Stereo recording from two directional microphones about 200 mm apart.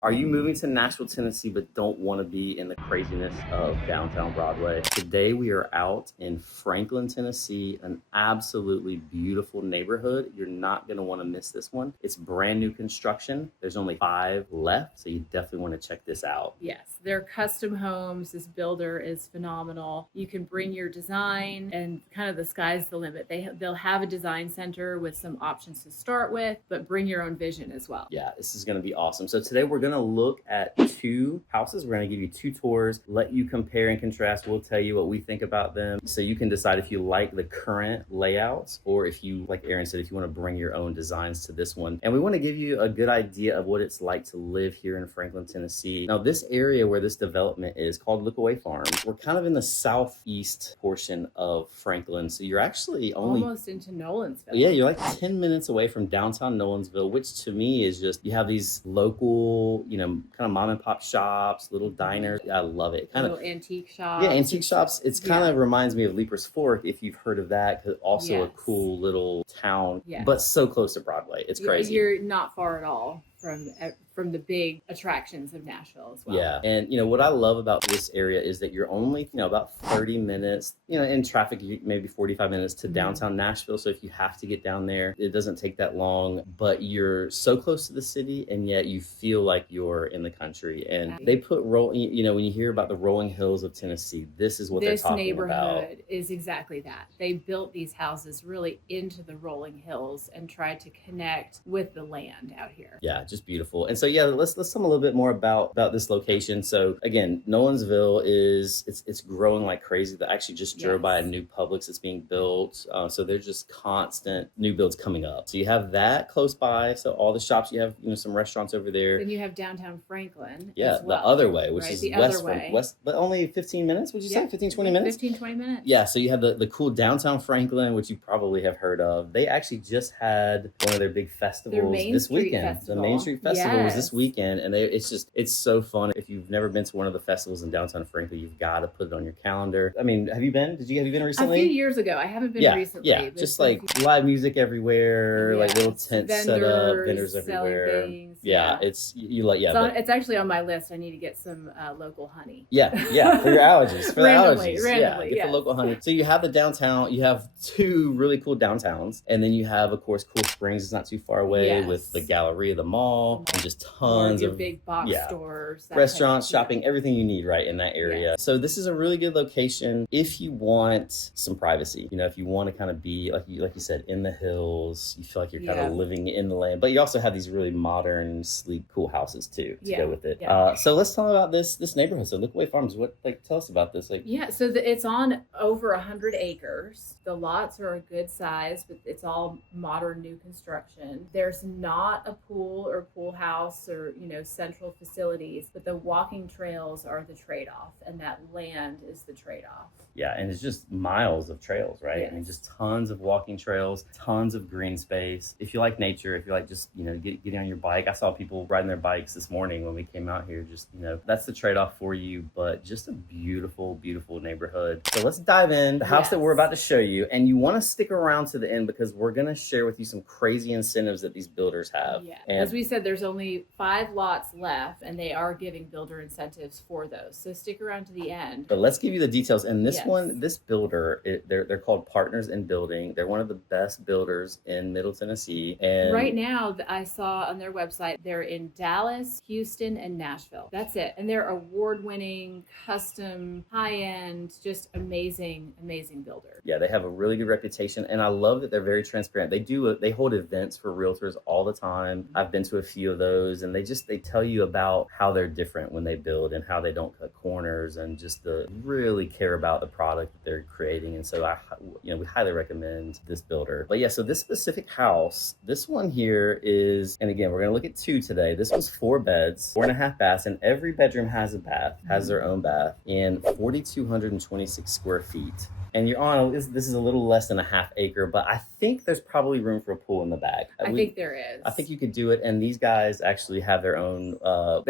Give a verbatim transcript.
Are you moving to Nashville, Tennessee, but don't want to be in the craziness of downtown Broadway? Today we are out in Franklin, Tennessee, an absolutely beautiful neighborhood. You're not going to want to miss this one. It's brand new construction. There's only five left, so you definitely want to check this out. Yes, they're custom homes. This builder is phenomenal. You can bring your design and kind of the sky's the limit. They, they'll have a design center with some options to start with, but bring your own vision as well. Yeah, this is going to be awesome. So today we're going to look at two houses. We're going to give you two tours, let you compare and contrast. We'll tell you what we think about them, so you can decide if you like the current layouts or if you, like Aaron said, if you want to bring your own designs to this one. And we want to give you a good idea of what it's like to live here in Franklin, Tennessee. Now, this area where this development is called Lookaway Farms, we're kind of in the southeast portion of Franklin, so you're actually only almost into Nolensville. Yeah, you're like ten minutes away from downtown Nolensville, which to me is just, you have these local, you know, kind of mom and pop shops, little diners. I love it. Kind little of antique shops. Yeah, antique shops. It's kind yeah. of reminds me of Leaper's Fork, if you've heard of that, because also yes. a cool little town, yes. but so close to Broadway. It's crazy. You're not far at all from from the big attractions of Nashville as well. Yeah, and you know what I love about this area is that you're only, you know, about thirty minutes, you know, in traffic, maybe forty-five minutes to mm-hmm. downtown Nashville. So if you have to get down there, it doesn't take that long, but you're so close to the city and yet you feel like you're in the country. And right. they put roll, you know, when you hear about the rolling hills of Tennessee, this is what this they're talking about. This neighborhood is exactly that. They built these houses really into the rolling hills and tried to connect with the land out here. Yeah, just beautiful. And so yeah, let's let's talk a little bit more about about this location. So again, Nolensville is it's it's growing like crazy. They actually just drove yes. by a new Publix that's being built. Uh, so there's just constant new builds coming up. So you have that close by. So all the shops, you have, you know, some restaurants over there. Then you have downtown Franklin. Yeah, as well, the other way, which right? is the west other way. west, but only fifteen minutes. Would you yeah. say fifteen, twenty minutes? fifteen, twenty minutes. Yeah. So you have the the cool downtown Franklin, which you probably have heard of. They actually just had one of their big festivals their Main this Street weekend. Festival. The Main Street Festival yes. was this weekend, and they, it's just it's so fun. If you've never been to one of the festivals in downtown Franklin, you've got to put it on your calendar. I mean, have you been? Did you have you been recently? A few years ago. I haven't been yeah, recently. Yeah, just like few... live music everywhere, yes. like little tent vendors, set up, vendors everywhere. Things, yeah, yeah, it's you like yeah. So but, it's actually on my list. I need to get some uh, local honey. Yeah, yeah, for your allergies. For randomly, the allergies, randomly, yeah, get yes. the local honey. So you have the downtown. You have two really cool downtowns, and then you have, of course, Cool Springs is not too far away yes. with the Galleria, the mall, and just tons of big box yeah, stores, restaurants, shopping, everything you need right in that area. Yes. So this is a really good location if you want some privacy. You know, if you want to kind of be like you like you said in the hills, you feel like you're kind yeah. of living in the land, but you also have these really modern, sleek, cool houses too to yeah. go with it. Yeah. Uh, so let's talk about this this neighborhood. So Lookaway Farms, what like tell us about this? Like yeah, so the, it's on over a hundred acres. The lots are a good size, but it's all modern new construction. There's not a pool or pool house or, you know, central facilities, but the walking trails are the trade-off, and that land is the trade-off. Yeah, and it's just miles of trails, right? Yes. I mean, just tons of walking trails, tons of green space. If you like nature, if you like just, you know, get, getting on your bike. I saw people riding their bikes this morning when we came out here. Just, you know, that's the trade-off for you, but just a beautiful, beautiful neighborhood. So let's dive in. The house yes. that we're about to show you, and you want to stick around to the end because we're going to share with you some crazy incentives that these builders have. Yeah, and as we said, there's only five lots left, and they are giving builder incentives for those. So stick around to the end. But let's give you the details. And this yes. one, this builder, it, they're they're called Partners in Building. They're one of the best builders in Middle Tennessee. And right now, I saw on their website, they're in Dallas, Houston, and Nashville. That's it. And they're award-winning, custom, high-end, just amazing, amazing builder. Yeah, they have a really good reputation, and I love that they're very transparent. They do a, they hold events for realtors all the time. I've been to a few of those, and they just they tell you about how they're different when they build and how they don't cut corners, and just the really care about the product that they're creating. And so I you know we highly recommend this builder. But yeah, so this specific house, this one here is, and again, we're gonna look at two today. This was four beds, four and a half baths, and every bedroom has a bath, has their own bath, and four thousand two hundred twenty-six square feet. And you're on, this is a little less than a half acre, but I think there's probably room for a pool in the back. I we, think there is. I think you could do it. And these guys actually have their own, uh,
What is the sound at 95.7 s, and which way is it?
Speech, centre (ahead or behind).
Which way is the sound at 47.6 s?
15° left (ahead or behind).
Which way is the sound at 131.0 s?
15° left (ahead or behind).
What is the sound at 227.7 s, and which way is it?
Speech, centre (ahead or behind).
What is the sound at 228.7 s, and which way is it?
Speech, 20° left (ahead or behind).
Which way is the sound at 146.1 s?
20° left (ahead or behind).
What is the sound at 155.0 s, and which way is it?
Speech, 20° left (ahead or behind).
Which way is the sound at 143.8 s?
Centre (ahead or behind).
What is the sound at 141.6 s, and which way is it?
Speech, 5° right (ahead or behind).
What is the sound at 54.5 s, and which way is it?
Speech, 25° left (ahead or behind).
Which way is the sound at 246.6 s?
15° left (ahead or behind).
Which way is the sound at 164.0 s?
30° left (ahead or behind).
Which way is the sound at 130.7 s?
Centre (ahead or behind).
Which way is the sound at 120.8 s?
25° left (ahead or behind).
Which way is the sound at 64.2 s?
25° left (ahead or behind).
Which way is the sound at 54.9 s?
Centre (ahead or behind).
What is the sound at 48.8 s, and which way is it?
Speech, centre (ahead or behind).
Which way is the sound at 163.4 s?
Centre (ahead or behind).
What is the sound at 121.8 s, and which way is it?
Speech, centre (ahead or behind).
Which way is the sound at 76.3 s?
20° left (ahead or behind).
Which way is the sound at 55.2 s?
20° left (ahead or behind).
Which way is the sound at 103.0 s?
20° left (ahead or behind).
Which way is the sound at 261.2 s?
15° left (ahead or behind).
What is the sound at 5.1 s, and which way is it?
Speech, 15° left (ahead or behind).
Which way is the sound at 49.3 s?
20° left (ahead or behind).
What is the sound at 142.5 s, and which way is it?
Speech, 25° left (ahead or behind).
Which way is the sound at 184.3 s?
Centre (ahead or behind).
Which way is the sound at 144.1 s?
20° left (ahead or behind).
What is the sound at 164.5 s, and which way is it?
A woman's voice, 5° right (ahead or behind).